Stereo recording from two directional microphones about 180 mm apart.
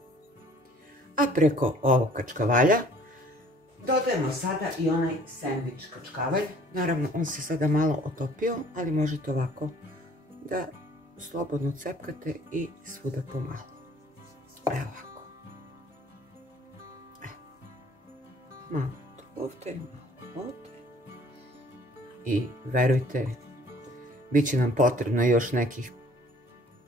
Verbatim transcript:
A preko ovog kačkavalja dodajemo sada i onaj sendvič kačkavalj. Naravno, on se sada malo otopio, ali možete ovako da slobodno cepkate i svuda pomalo. Evo ovako. Malo ovdje, malo ovdje. I verujte, bit će nam potrebno još nekih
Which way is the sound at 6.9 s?
50° right (ahead or behind).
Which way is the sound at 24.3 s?
45° right (ahead or behind).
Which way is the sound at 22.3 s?
50° right (ahead or behind).